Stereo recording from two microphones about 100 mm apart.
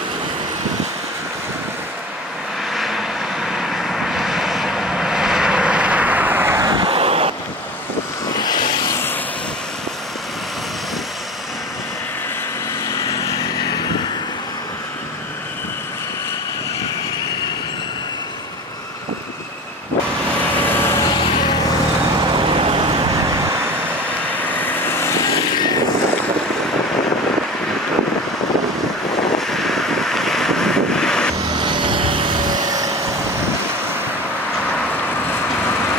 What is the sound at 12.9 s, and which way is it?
Vehicle, 30° left (ahead or behind).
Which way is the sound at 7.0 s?
75° right (ahead or behind).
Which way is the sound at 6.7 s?
50° right (ahead or behind).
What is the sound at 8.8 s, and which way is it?
Vehicle, 25° left (ahead or behind).